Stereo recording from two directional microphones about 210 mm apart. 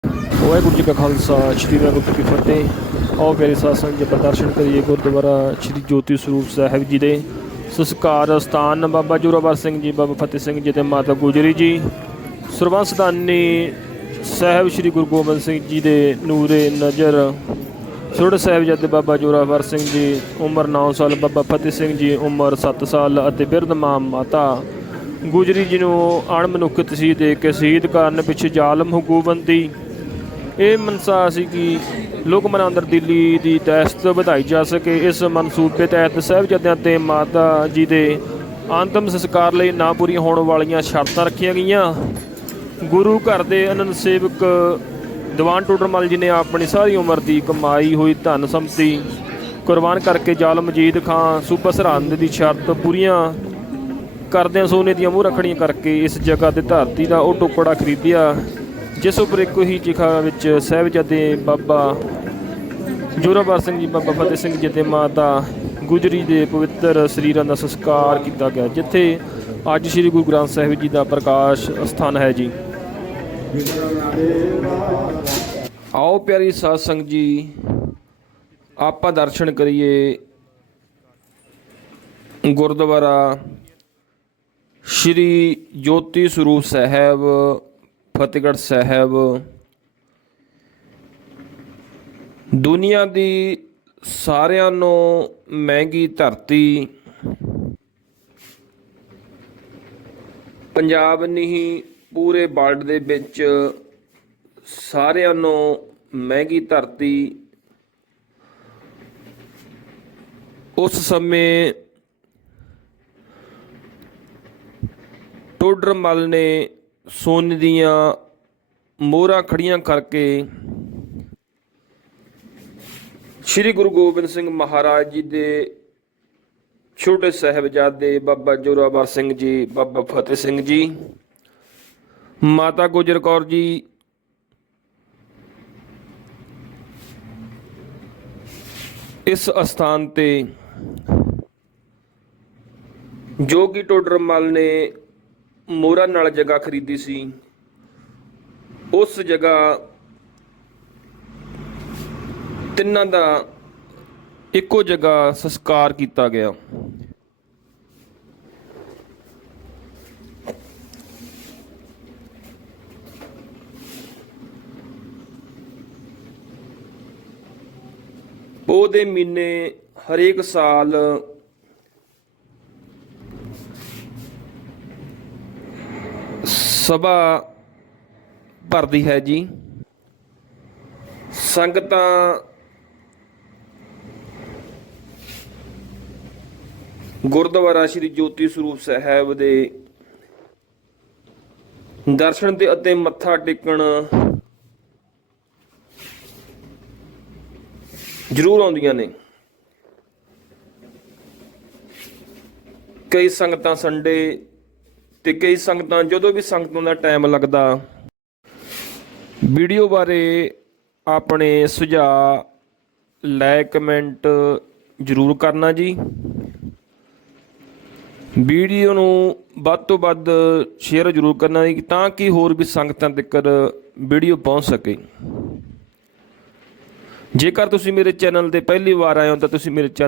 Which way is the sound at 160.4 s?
35° right (ahead or behind).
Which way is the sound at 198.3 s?
40° right (ahead or behind).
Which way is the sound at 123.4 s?
50° right (ahead or behind).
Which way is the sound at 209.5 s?
45° right (ahead or behind).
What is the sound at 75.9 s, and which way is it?
Speech, 45° right (ahead or behind).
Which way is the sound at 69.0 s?
Centre (ahead or behind).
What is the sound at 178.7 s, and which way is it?
A man's voice, 45° right (ahead or behind).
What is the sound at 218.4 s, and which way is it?
Speech, 50° right (ahead or behind).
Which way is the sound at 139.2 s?
50° right (ahead or behind).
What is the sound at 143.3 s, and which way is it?
Speech, 45° right (ahead or behind).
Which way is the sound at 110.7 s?
50° right (ahead or behind).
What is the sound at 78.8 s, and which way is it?
Speech, 50° right (ahead or behind).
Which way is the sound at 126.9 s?
50° right (ahead or behind).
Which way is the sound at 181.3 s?
45° right (ahead or behind).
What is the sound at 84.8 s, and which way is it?
Speech, 45° right (ahead or behind).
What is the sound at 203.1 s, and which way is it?
Speech, 45° right (ahead or behind).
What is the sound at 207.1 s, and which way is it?
Speech, 45° right (ahead or behind).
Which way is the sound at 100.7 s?
50° right (ahead or behind).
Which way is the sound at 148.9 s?
50° right (ahead or behind).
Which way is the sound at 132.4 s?
45° right (ahead or behind).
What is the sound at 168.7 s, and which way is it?
A man's voice, 40° right (ahead or behind).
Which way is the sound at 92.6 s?
50° right (ahead or behind).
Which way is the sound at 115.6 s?
45° right (ahead or behind).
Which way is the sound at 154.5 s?
50° right (ahead or behind).